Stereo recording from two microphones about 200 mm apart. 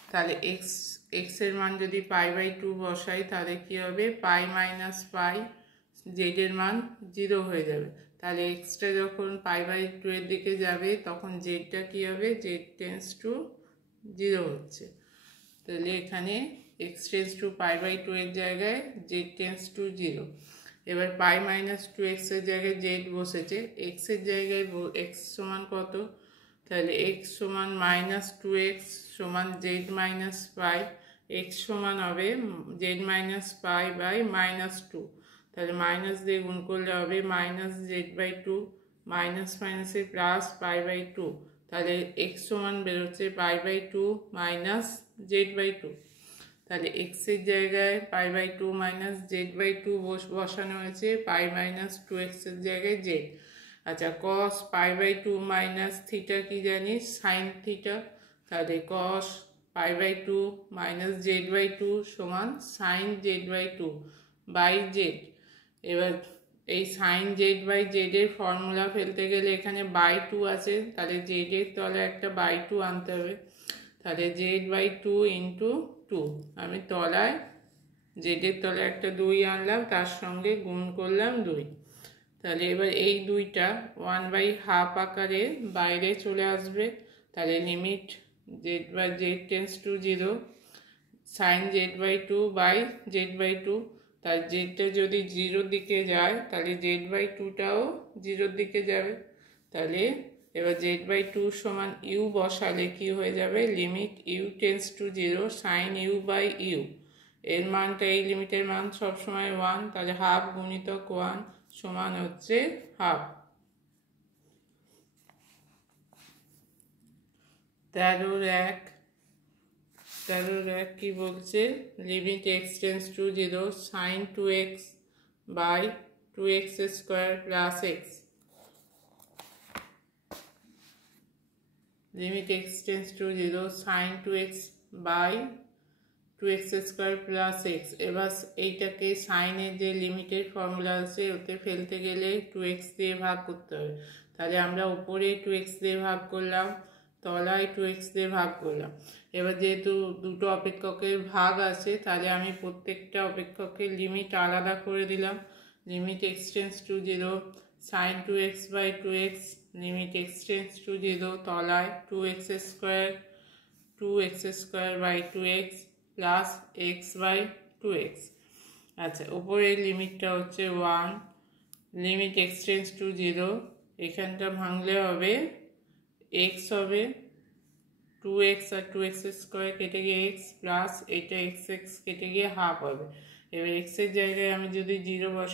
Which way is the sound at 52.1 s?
15° right (ahead or behind).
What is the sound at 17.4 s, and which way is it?
Speech, 15° right (ahead or behind).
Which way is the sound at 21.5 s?
20° right (ahead or behind).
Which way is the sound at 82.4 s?
20° right (ahead or behind).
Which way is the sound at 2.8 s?
15° right (ahead or behind).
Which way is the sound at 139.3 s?
20° right (ahead or behind).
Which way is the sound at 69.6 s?
20° right (ahead or behind).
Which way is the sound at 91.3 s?
25° right (ahead or behind).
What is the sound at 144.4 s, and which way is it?
Speech, 20° right (ahead or behind).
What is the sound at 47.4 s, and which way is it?
Speech, 15° right (ahead or behind).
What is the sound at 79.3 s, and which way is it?
Speech, 10° right (ahead or behind).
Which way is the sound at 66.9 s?
20° right (ahead or behind).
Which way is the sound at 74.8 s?
20° right (ahead or behind).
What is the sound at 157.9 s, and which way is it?
Speech, 20° right (ahead or behind).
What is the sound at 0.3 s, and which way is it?
A woman's voice, 15° left (ahead or behind).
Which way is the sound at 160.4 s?
15° right (ahead or behind).